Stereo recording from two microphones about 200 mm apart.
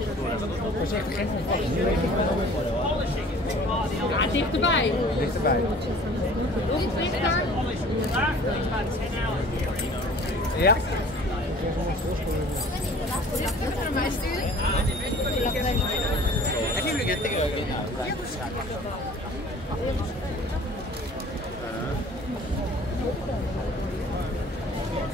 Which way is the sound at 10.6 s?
50° left (ahead or behind).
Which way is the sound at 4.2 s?
65° left (ahead or behind).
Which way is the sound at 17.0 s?
40° left (ahead or behind).